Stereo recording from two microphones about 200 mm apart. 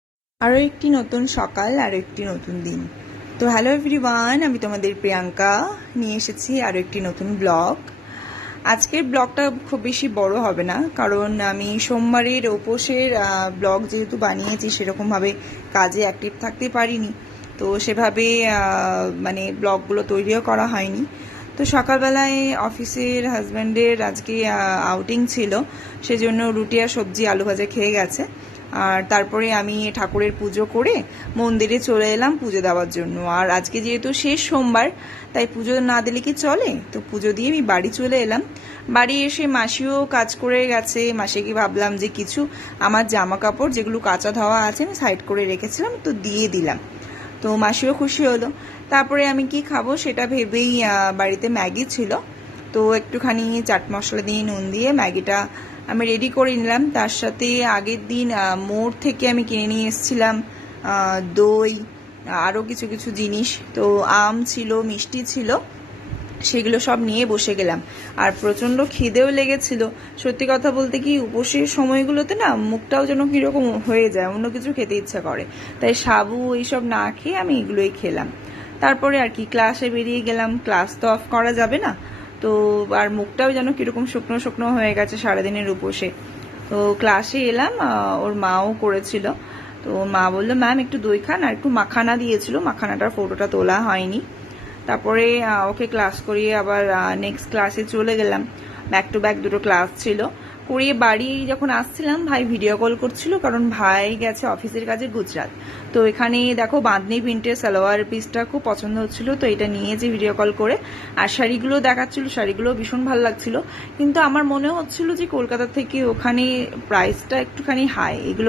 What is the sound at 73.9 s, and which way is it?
Speech, 10° left (ahead or behind).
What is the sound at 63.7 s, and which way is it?
A woman's voice, 5° left (ahead or behind).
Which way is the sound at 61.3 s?
15° left (ahead or behind).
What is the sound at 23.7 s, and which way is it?
A woman's voice, 5° left (ahead or behind).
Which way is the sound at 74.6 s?
Centre (ahead or behind).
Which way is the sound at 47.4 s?
10° left (ahead or behind).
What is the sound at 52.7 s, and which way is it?
A woman's voice, 10° left (ahead or behind).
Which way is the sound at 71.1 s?
10° left (ahead or behind).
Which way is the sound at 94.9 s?
5° right (ahead or behind).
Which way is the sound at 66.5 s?
5° left (ahead or behind).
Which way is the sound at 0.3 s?
20° left (ahead or behind).